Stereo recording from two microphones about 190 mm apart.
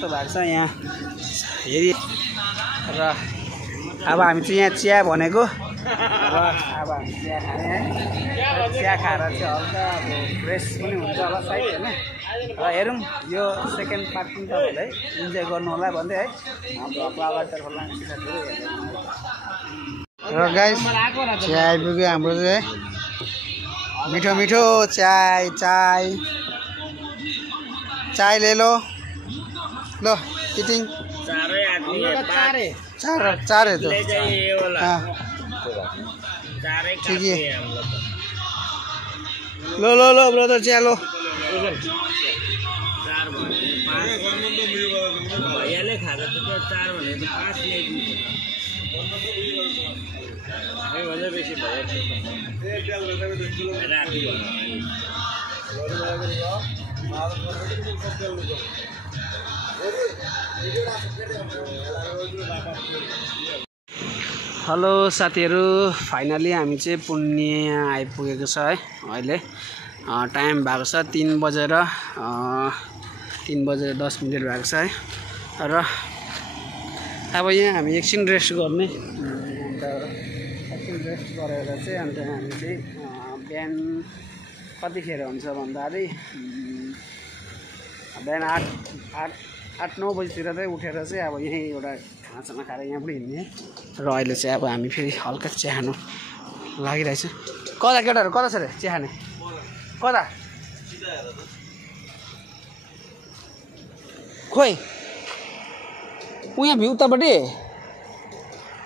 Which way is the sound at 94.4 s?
20° left (ahead or behind).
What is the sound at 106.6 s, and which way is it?
Speech, 20° left (ahead or behind).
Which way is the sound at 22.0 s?
Centre (ahead or behind).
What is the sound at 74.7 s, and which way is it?
Speech, 10° left (ahead or behind).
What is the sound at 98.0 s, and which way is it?
Speech, 15° left (ahead or behind).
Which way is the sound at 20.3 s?
5° left (ahead or behind).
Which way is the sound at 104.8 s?
55° left (ahead or behind).